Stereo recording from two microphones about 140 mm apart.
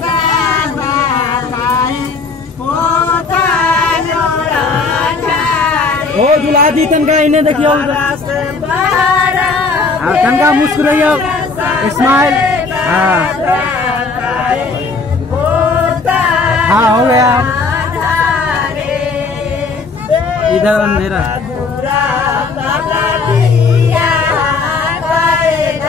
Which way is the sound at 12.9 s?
15° right (ahead or behind).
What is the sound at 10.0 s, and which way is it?
A man's voice, 10° right (ahead or behind).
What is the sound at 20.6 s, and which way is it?
A man's voice, 5° right (ahead or behind).